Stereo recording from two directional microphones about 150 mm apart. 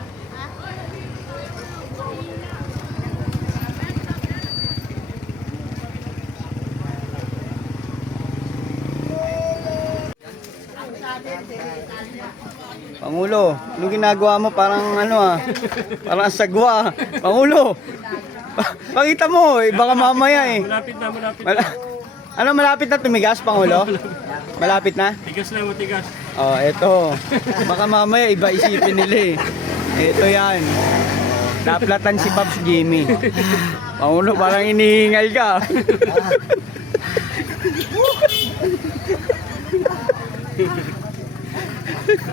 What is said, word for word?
Pangulo, anong ginagawa mo? Parang ano ah, parang sagwa. Pangulo, pakita mo eh, baka mamaya eh. Malapit na, malapit na. Ano, malapit na tumigas, Pangulo? Malapit na? Tigas lang mo, tigas. Oh, eto. Baka mamaya iba isipin nila eh. Eto yan. Naplatan si Pops Jimmy. Pangulo, parang inihingal ka.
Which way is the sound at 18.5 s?
10° left (ahead or behind).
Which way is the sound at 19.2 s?
5° left (ahead or behind).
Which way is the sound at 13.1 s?
15° right (ahead or behind).